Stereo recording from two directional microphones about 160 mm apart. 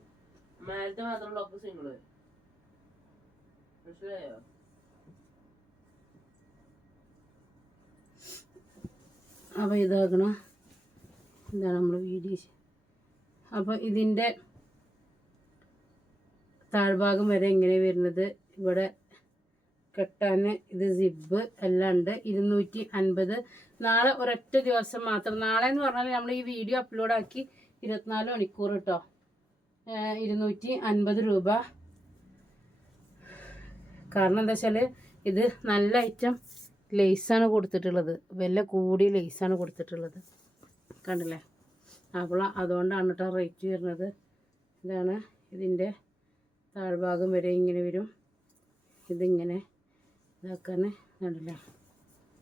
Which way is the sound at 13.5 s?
15° left (ahead or behind).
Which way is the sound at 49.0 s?
5° left (ahead or behind).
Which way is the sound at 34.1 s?
10° left (ahead or behind).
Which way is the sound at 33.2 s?
10° left (ahead or behind).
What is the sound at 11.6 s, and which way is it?
Speech, 10° left (ahead or behind).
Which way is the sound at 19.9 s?
10° left (ahead or behind).